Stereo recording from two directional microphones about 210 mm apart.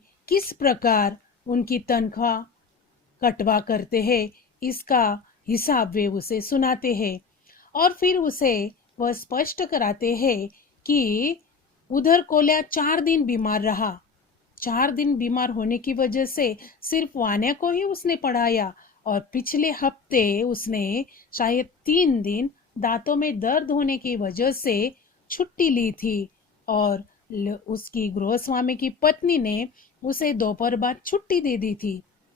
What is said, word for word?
किस प्रकार उनकी तनख्वाह कटवा करते हैं इसका हिसाब वे उसे सुनाते हैं और फिर उसे वह स्पष्ट कराते हैं कि उधर कोल्या चार दिन बीमार रहा। चार दिन बीमार होने की वजह से सिर्फ वान्या को ही उसने पढ़ाया और पिछले हफ्ते उसने शायद तीन दिन दांतों में दर्द होने की वजह से छुट्टी ली थी और उसकी गृहस्वामी की पत्नी ने उसे दोपहर बाद छुट्टी दे दी थी।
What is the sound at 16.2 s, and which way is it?
Speech, 45° left (ahead or behind).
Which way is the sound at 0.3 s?
45° left (ahead or behind).